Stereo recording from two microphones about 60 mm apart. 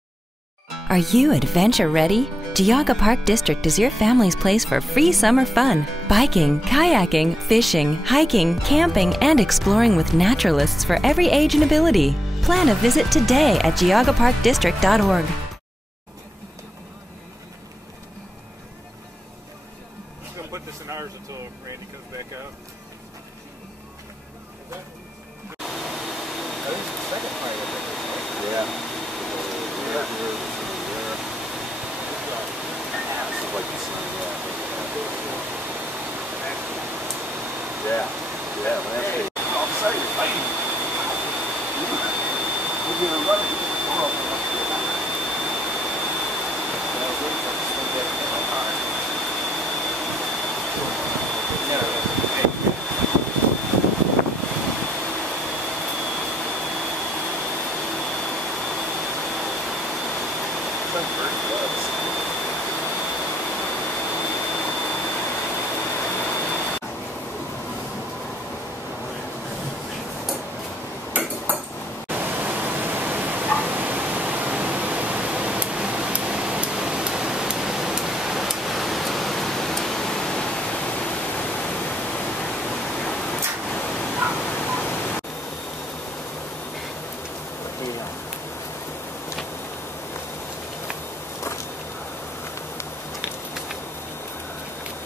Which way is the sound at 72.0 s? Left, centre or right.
Right.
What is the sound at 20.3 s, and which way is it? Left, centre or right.
Vehicle, right.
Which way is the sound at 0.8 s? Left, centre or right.
Centre.